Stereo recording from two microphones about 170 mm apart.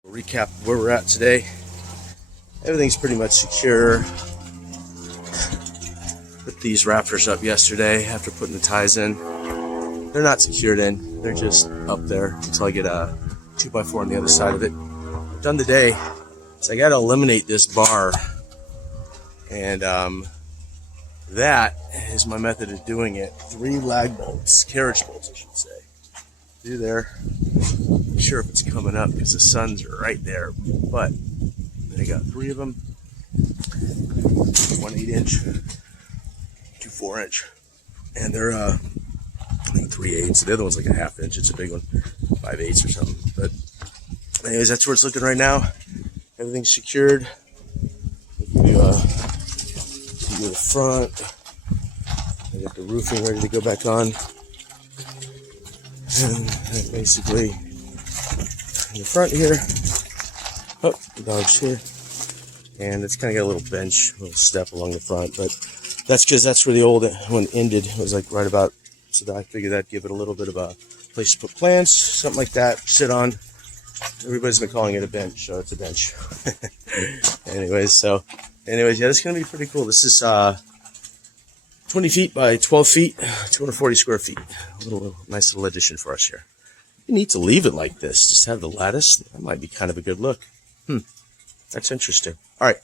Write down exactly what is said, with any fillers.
Recap where we're at today. Everything's pretty much secure. Put these rafters up yesterday after putting the ties in. They're not secured in. They're just up there until I get a two by four on the other side of it. Done today. So I got to eliminate this bar. And um, that is my method of doing it. Three lag bolts, carriage bolts I should say. Through there. Not sure if it's coming up because the sun's right there. But I got three of them. One eight inch, two four inch. And they're uh, I think three eighths. The other one's like a half inch. It's a big one. Five eighths or something. But anyways, that's where it's looking right now. Everything's secured. You, uh, you go to the front. I got the roofing ready to go back on. And basically, in the front here. Oh, the dog's here. And it's kind of got a little bench, a little step along the front. But that's because that's where the old one ended. It was like right about, so I figured that'd give it a little bit of a place to put plants, something like that, sit on. Everybody's been calling it a bench, so it's a bench. anyways, so, anyways, yeah, this is going to be pretty cool. This is uh, twenty feet by twelve feet, two hundred forty square feet. A little, little nice little addition for us here. You need to leave it like this, just have the lattice. That might be kind of a good look. Hmm, that's interesting. All right.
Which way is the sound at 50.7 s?
30° left (ahead or behind).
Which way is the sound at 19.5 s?
15° left (ahead or behind).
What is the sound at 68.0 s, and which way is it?
Speech, 25° left (ahead or behind).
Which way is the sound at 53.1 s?
15° left (ahead or behind).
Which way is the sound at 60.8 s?
30° left (ahead or behind).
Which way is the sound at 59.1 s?
10° left (ahead or behind).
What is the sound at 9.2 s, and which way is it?
Speech, 5° right (ahead or behind).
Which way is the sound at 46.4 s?
5° left (ahead or behind).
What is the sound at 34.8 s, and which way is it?
Speech, 5° left (ahead or behind).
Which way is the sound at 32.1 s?
Centre (ahead or behind).